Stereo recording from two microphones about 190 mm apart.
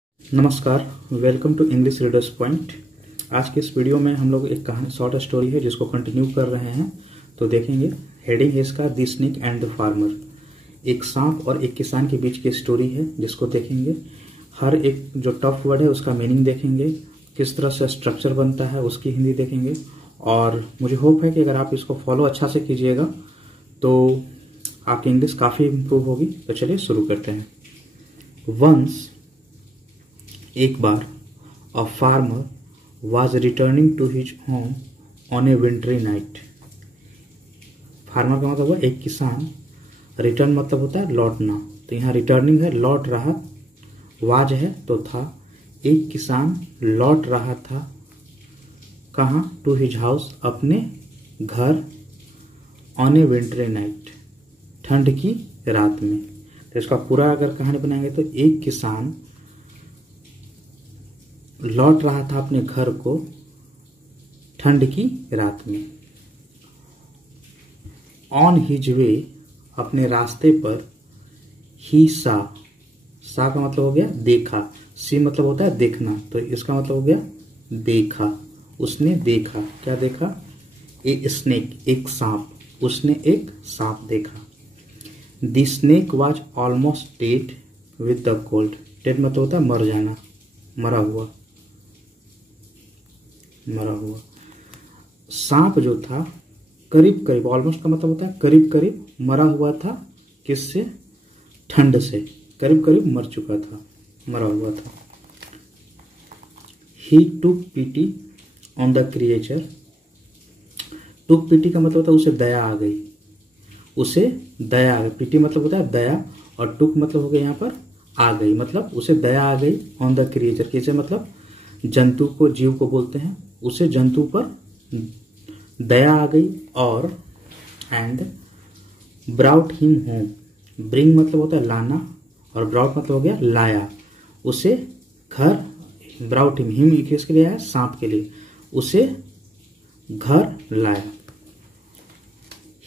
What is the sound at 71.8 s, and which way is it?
Speech, 35° right (ahead or behind).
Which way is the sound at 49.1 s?
35° right (ahead or behind).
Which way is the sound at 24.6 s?
30° right (ahead or behind).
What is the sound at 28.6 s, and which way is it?
Speech, 40° right (ahead or behind).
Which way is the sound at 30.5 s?
40° right (ahead or behind).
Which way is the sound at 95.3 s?
35° right (ahead or behind).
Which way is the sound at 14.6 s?
35° right (ahead or behind).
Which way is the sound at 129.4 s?
40° right (ahead or behind).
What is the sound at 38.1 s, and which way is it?
Speech, 40° right (ahead or behind).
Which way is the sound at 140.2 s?
35° right (ahead or behind).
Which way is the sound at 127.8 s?
30° right (ahead or behind).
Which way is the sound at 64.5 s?
35° right (ahead or behind).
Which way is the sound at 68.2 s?
35° right (ahead or behind).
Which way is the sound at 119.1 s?
35° right (ahead or behind).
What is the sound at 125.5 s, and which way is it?
Speech, 35° right (ahead or behind).